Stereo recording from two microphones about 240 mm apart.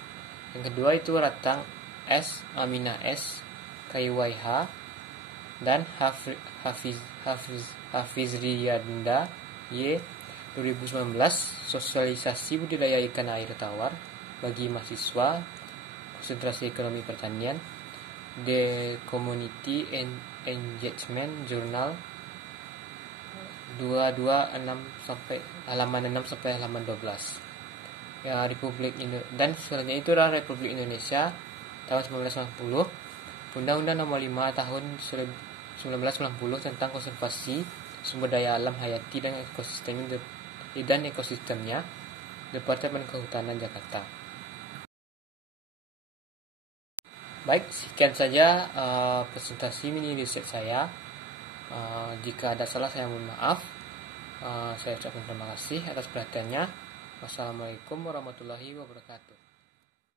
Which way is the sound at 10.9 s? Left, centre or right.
Centre.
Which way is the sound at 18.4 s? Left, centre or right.
Centre.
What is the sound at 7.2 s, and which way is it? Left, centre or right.
Speech, left.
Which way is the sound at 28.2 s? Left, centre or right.
Left.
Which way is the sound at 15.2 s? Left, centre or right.
Centre.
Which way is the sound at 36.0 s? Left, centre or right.
Left.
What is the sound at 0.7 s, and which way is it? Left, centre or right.
Speech, centre.